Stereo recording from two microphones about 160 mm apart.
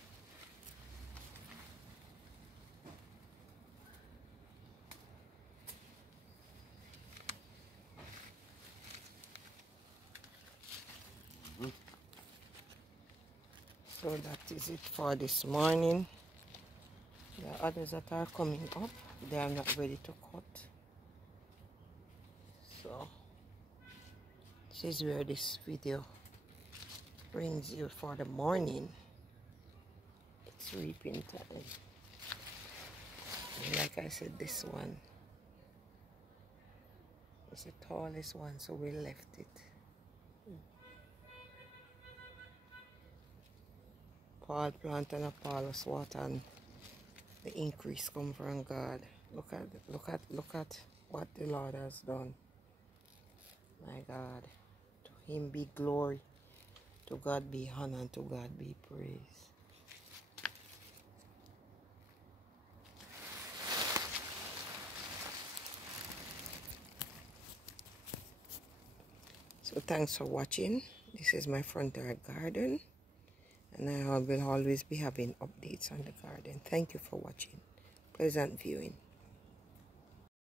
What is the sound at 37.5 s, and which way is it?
Speech, centre (ahead or behind).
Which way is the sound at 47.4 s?
Centre (ahead or behind).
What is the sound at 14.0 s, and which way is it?
Speech, 15° left (ahead or behind).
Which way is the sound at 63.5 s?
20° right (ahead or behind).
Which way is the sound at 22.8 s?
10° left (ahead or behind).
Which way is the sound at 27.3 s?
5° left (ahead or behind).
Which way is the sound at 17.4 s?
10° left (ahead or behind).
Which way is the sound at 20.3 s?
10° left (ahead or behind).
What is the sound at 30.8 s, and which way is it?
Speech, 10° left (ahead or behind).